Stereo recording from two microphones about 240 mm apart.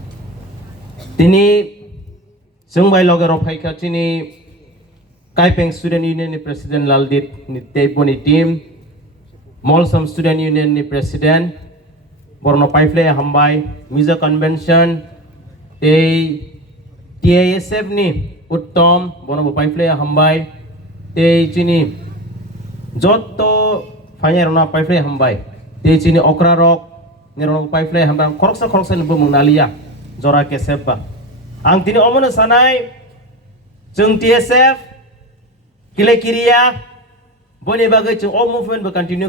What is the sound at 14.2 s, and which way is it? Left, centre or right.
Speech, left.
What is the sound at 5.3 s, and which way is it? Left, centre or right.
Speech, left.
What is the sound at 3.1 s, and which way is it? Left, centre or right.
Speech, left.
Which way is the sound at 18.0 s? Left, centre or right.
Left.